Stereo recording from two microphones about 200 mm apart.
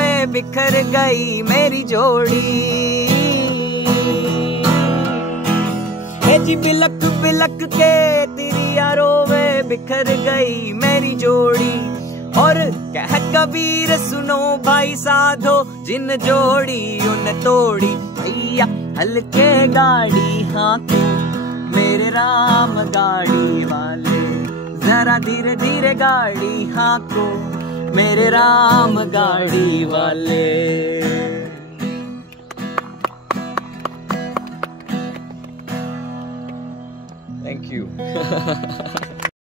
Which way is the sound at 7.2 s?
15° left (ahead or behind).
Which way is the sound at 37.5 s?
20° left (ahead or behind).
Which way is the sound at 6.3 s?
35° left (ahead or behind).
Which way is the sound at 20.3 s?
30° left (ahead or behind).